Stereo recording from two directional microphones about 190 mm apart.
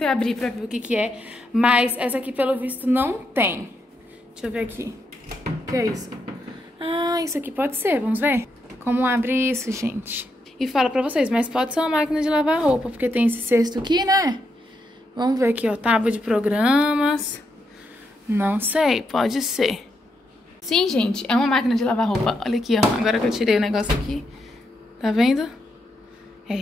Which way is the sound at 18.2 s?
10° right (ahead or behind).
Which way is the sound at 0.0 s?
5° left (ahead or behind).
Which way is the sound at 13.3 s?
15° right (ahead or behind).